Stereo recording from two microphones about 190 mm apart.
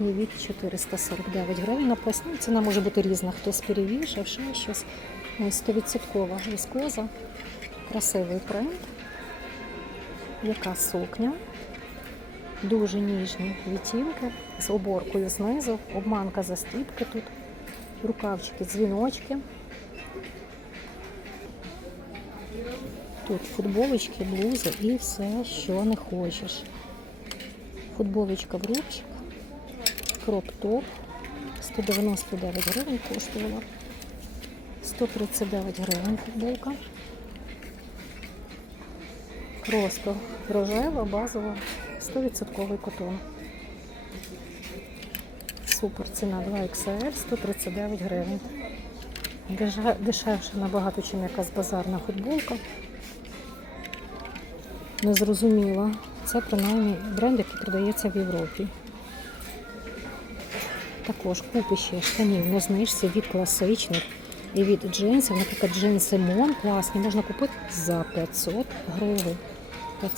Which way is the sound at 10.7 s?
10° left (ahead or behind).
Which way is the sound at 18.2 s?
15° left (ahead or behind).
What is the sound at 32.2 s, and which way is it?
Speech, 45° left (ahead or behind).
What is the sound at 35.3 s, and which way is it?
Speech, 20° left (ahead or behind).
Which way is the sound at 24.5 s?
45° left (ahead or behind).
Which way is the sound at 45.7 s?
15° left (ahead or behind).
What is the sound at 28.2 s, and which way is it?
A woman's voice, 15° left (ahead or behind).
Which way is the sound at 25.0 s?
15° left (ahead or behind).